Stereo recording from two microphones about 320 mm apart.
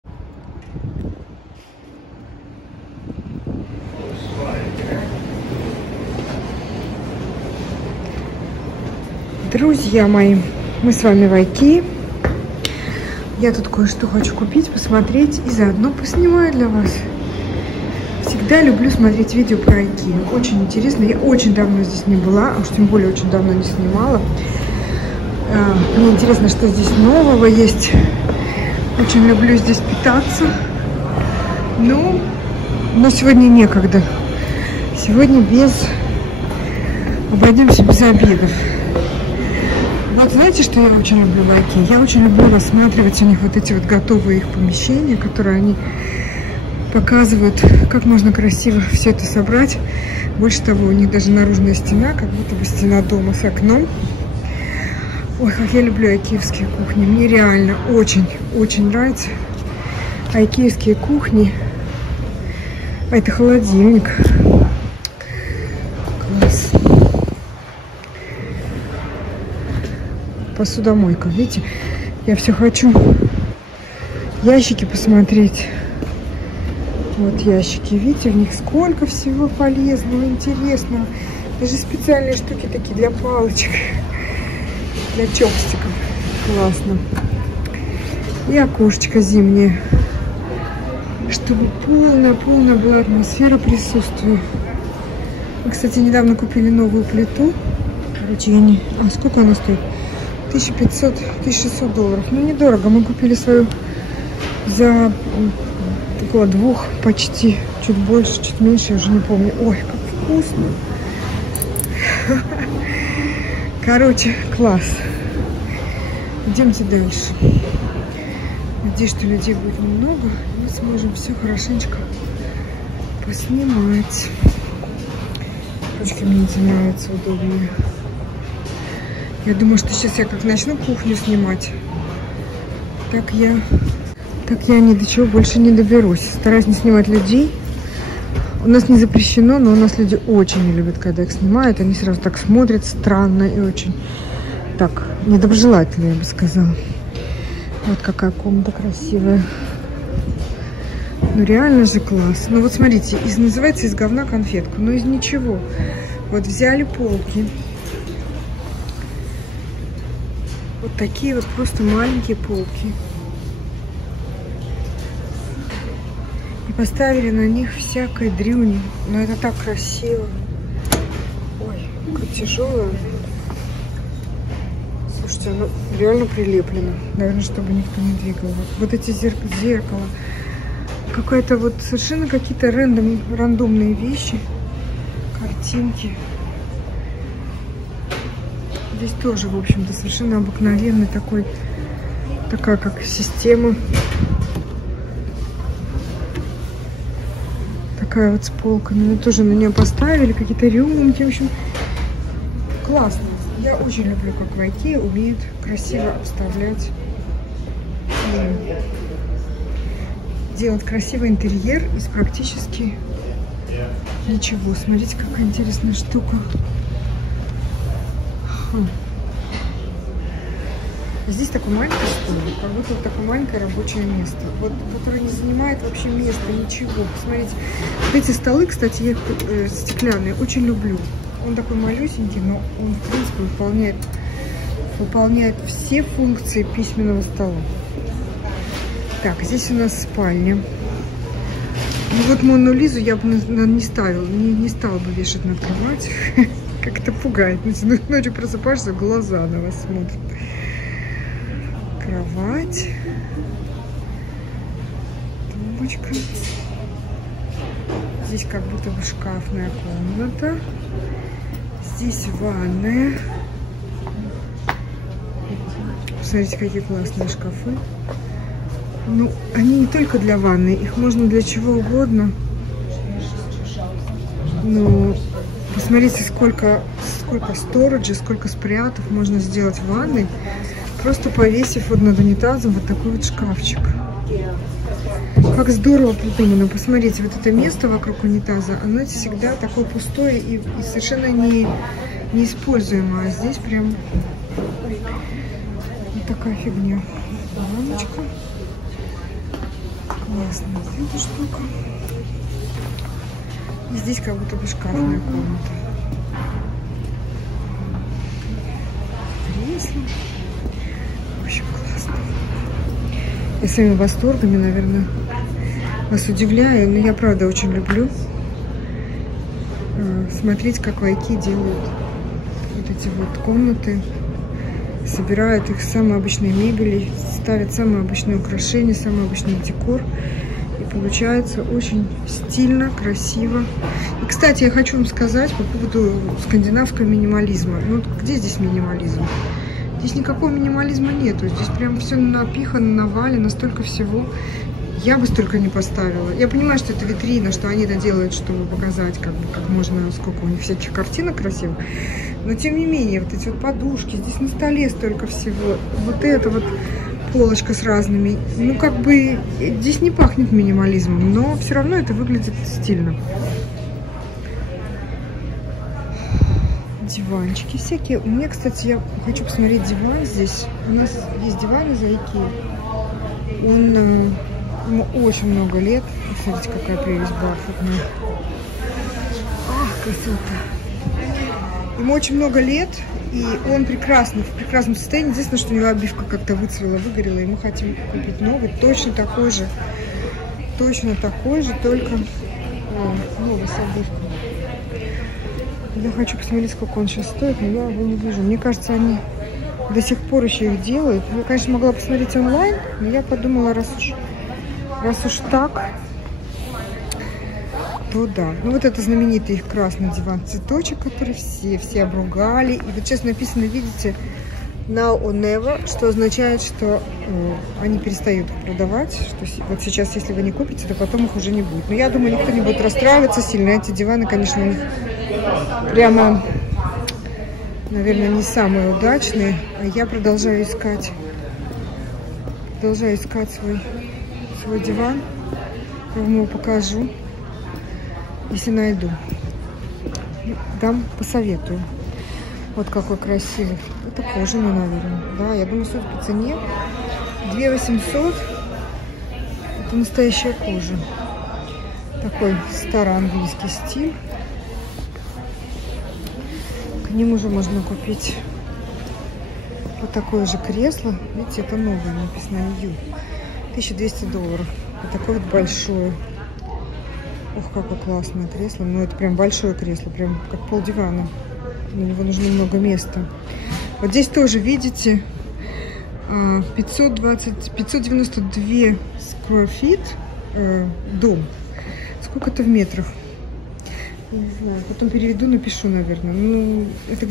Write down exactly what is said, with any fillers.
Друзья мои, мы с вами в Икее. Я тут кое-что хочу купить, посмотреть и заодно поснимаю для вас. Всегда люблю смотреть видео про Икею. Очень интересно. Я очень давно здесь не была, а уж тем более очень давно не снимала. Мне интересно, что здесь нового есть. Очень люблю здесь питаться. Ну, но сегодня некогда. Сегодня без... Обойдемся без обедов. Вот знаете, что я очень люблю в Икее? Я очень люблю рассматривать у них вот эти вот готовые их помещения, которые они показывают, как можно красиво все это собрать. Больше того, у них даже наружная стена, как будто бы стена дома с окном. Ой, как я люблю икеевские кухни. Мне реально очень-очень нравятся икеевские кухни. А это холодильник. Класс. Посудомойка. Видите, я все хочу ящики посмотреть. Вот ящики. Видите, в них сколько всего полезного, интересного. Даже специальные штуки такие для палочек, для чопстиков. Классно. И окошечко зимнее, чтобы полная-полная была атмосфера присутствия. Мы, кстати, недавно купили новую плиту. Короче, я не... А сколько она стоит? тысяча пятьсот — тысяча шестьсот долларов. Ну, недорого. Мы купили свою за около двух, почти, чуть больше, чуть меньше, я уже не помню. Ой, как вкусно. Короче, класс. Идемте дальше. Надеюсь, что людей будет немного. Мы сможем все хорошенечко поснимать. Ручки мне эти нравятся, удобнее. Я думаю, что сейчас я как начну кухню снимать, так я, так я ни до чего больше не доберусь. Стараюсь не снимать людей. У нас не запрещено, но у нас люди очень не любят, когда их снимают. Они сразу так смотрят странно и очень так недоброжелательно, я бы сказала. Вот какая комната красивая. Ну реально же класс. Ну вот смотрите, из, называется из говна конфетку, но из ничего. Вот взяли полки. Вот такие вот просто маленькие полки. И поставили на них всякой дрюни. Но это так красиво. Ой, как тяжелое. Слушайте, оно реально прилеплено. Наверное, чтобы никто не двигал. Вот, вот эти зеркала. зеркала. Какая-то вот совершенно какие-то рандом, рандомные вещи. Картинки. Здесь тоже, в общем-то, совершенно обыкновенный такой, такая как система. Такая вот с полками. Мы тоже на нее поставили какие-то рюмки. В общем, классно. Я очень люблю, как в Икее умеют красиво обставлять, делать красивый интерьер из практически ничего. Смотрите, какая интересная штука. Здесь такой маленький стол, как будто вот такое маленькое рабочее место, вот, которое не занимает вообще места, ничего. Посмотрите, вот эти столы, кстати, я э, стеклянные, очень люблю. Он такой малюсенький, но он, в принципе, выполняет, выполняет все функции письменного стола. Так, здесь у нас спальня. Ну вот Мону Лизу я бы не ставила, не, не стала бы вешать над кроватью. Как это пугает. Ночью просыпаешься, глаза на вас смотрят. Кровать. Тумбочка. Здесь как будто бы шкафная комната. Здесь ванная. Смотрите, какие классные шкафы. Ну, они не только для ванны, их можно для чего угодно. Ну, посмотрите, сколько, сколько сториджа, сколько спрятов можно сделать в ванной, просто повесив вот над унитазом вот такой вот шкафчик. Как здорово придумано. Посмотрите, вот это место вокруг унитаза, оно всегда такое пустое и, и совершенно не, неиспользуемое. А здесь прям вот такая фигня. Лампочка. Классная вот эта штука. И здесь как будто бы шкафная комната. Кресло. Очень классно. Я своими восторгами, наверное, вас удивляю, но я правда очень люблю смотреть, как в IKEA делают вот эти вот комнаты, собирают их с самой обычной мебели, ставят самые обычные украшения, самый обычный декор. И получается очень стильно, красиво. И, кстати, я хочу вам сказать по поводу скандинавского минимализма. Ну, где здесь минимализм? Здесь никакого минимализма нету. Здесь прям все напихано, навалено, столько всего. Я бы столько не поставила. Я понимаю, что это витрина, что они это делают, чтобы показать, как бы, как можно, сколько у них всяких картинок красивых. Но, тем не менее, вот эти вот подушки, здесь на столе столько всего. Вот это вот полочка с разными. Ну, как бы, здесь не пахнет минимализмом, но все равно это выглядит стильно. Диванчики всякие. У меня, кстати, я хочу посмотреть диван здесь. У нас есть диван из IKEA. Он, ему очень много лет. Смотрите, какая прелесть бархатная. Ах, красота. Ему очень много лет, и он прекрасный, в прекрасном состоянии. Единственное, что у него обивка как-то выцвела, выгорела, и мы хотим купить новый, точно такой же. Точно такой же, только о, новый с обивкой. Я хочу посмотреть, сколько он сейчас стоит, но я его не вижу. Мне кажется, они до сих пор еще их делают. Я, конечно, могла посмотреть онлайн, но я подумала, раз уж, раз уж так, то да. Ну вот это знаменитый их красный диван-цветочек, который все, все обругали. И вот сейчас написано, видите, now or never, что означает, что э, они перестают их продавать. Что вот сейчас, если вы не купите, то потом их уже не будет. Но я думаю, никто не будет расстраиваться сильно. Эти диваны, конечно, у них прямо, наверное, не самые удачные. А я продолжаю искать, продолжаю искать свой, свой диван. Я вам его покажу, если найду. Дам, посоветую. Вот какой красивый. Это кожаный, наверное. Да, я думаю, судя по цене, две тысячи восемьсот. Это настоящая кожа. Такой староанглийский стиль. К ним уже можно купить вот такое же кресло. Видите, это новое, написано Ю. тысяча двести долларов. Вот такое вот большое. Ох, какое классное кресло. Ну, это прям большое кресло, прям как полдивана. На него нужно много места. Вот здесь тоже, видите, пятьсот двадцать, пятьсот девяносто два square feet э, дом. Сколько это в метрах? Не знаю. Потом переведу, напишу, наверное. Ну, это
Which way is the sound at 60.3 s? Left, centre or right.
Centre.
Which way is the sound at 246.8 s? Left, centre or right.
Centre.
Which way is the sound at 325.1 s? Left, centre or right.
Centre.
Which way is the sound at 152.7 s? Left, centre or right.
Centre.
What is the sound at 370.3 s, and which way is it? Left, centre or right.
A woman's voice, centre.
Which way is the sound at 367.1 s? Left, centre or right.
Centre.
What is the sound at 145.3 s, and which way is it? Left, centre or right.
Speech, centre.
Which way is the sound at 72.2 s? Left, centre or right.
Centre.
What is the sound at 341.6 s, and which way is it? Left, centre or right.
Speech, centre.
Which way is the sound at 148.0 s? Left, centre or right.
Centre.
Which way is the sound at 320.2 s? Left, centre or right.
Centre.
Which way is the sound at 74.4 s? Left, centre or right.
Centre.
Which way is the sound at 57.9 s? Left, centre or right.
Centre.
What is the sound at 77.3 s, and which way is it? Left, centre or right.
Speech, centre.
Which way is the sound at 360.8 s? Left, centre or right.
Centre.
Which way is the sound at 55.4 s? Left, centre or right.
Centre.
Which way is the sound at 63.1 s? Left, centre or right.
Centre.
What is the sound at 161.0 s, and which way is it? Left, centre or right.
Speech, centre.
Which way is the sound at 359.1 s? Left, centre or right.
Left.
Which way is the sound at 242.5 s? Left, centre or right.
Centre.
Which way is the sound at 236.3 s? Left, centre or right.
Centre.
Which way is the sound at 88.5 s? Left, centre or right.
Centre.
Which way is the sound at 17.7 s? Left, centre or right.
Centre.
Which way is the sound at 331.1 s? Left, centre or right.
Centre.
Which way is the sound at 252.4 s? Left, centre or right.
Centre.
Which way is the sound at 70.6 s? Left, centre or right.
Centre.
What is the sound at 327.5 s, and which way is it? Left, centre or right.
Speech, centre.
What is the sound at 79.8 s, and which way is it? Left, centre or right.
Speech, centre.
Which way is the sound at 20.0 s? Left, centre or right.
Centre.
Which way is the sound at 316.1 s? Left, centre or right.
Centre.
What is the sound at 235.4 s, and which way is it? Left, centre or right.
A woman's voice, left.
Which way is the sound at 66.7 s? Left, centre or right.
Centre.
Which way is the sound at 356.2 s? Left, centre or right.
Centre.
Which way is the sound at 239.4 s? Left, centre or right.
Centre.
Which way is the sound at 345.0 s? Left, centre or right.
Centre.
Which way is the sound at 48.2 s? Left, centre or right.
Centre.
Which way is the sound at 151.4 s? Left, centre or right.
Centre.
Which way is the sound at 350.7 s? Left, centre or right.
Centre.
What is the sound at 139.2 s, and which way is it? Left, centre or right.
Speech, centre.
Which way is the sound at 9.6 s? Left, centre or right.
Centre.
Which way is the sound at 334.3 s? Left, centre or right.
Centre.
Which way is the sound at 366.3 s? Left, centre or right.
Centre.